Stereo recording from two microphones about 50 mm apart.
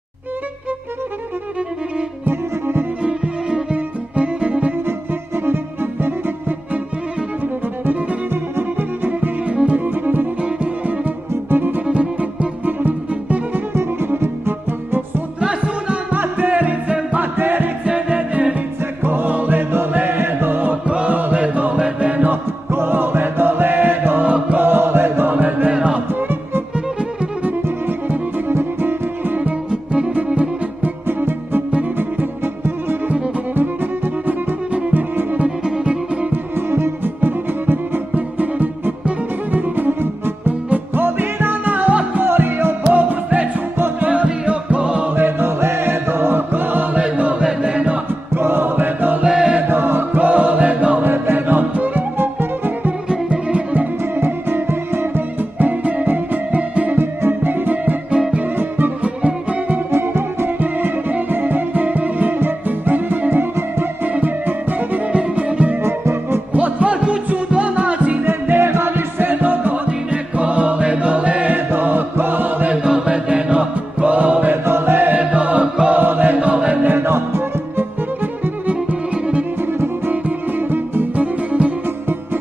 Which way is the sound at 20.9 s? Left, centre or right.
Right.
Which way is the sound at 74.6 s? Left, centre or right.
Right.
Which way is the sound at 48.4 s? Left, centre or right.
Right.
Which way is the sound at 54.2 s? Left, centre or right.
Right.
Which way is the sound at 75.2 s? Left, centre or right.
Right.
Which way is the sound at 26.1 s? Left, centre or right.
Right.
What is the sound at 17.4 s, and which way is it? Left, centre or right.
Music, right.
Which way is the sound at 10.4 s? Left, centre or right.
Right.